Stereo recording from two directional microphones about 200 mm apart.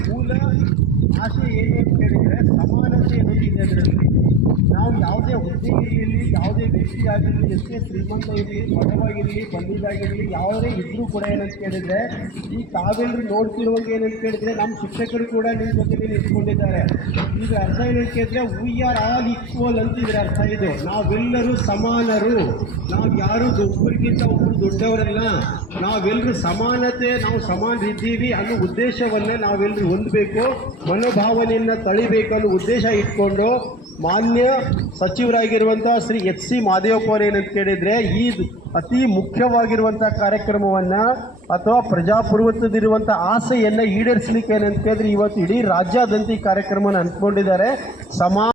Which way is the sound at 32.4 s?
50° left (ahead or behind).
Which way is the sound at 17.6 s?
55° left (ahead or behind).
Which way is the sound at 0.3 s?
60° left (ahead or behind).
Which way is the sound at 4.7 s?
55° left (ahead or behind).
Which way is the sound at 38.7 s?
50° left (ahead or behind).